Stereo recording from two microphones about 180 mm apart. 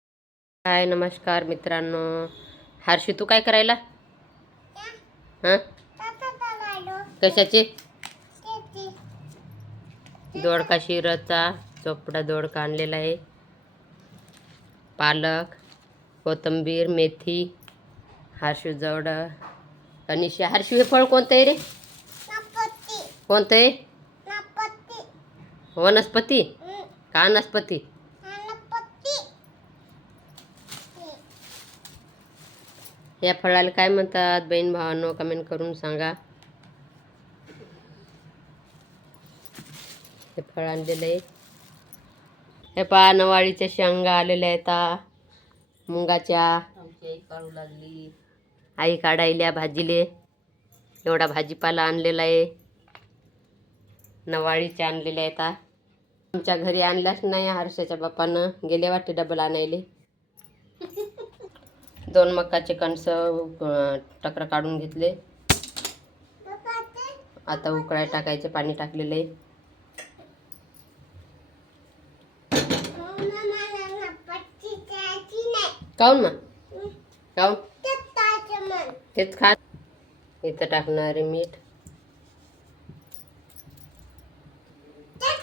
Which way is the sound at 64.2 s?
5° left (ahead or behind).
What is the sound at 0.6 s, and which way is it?
Speech, 10° left (ahead or behind).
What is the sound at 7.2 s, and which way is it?
Speech, 25° left (ahead or behind).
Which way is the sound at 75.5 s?
25° left (ahead or behind).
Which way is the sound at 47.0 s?
20° right (ahead or behind).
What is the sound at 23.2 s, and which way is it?
Speech, 15° left (ahead or behind).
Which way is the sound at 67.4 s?
20° left (ahead or behind).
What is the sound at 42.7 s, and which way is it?
A woman's voice, 5° left (ahead or behind).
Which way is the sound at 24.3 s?
10° right (ahead or behind).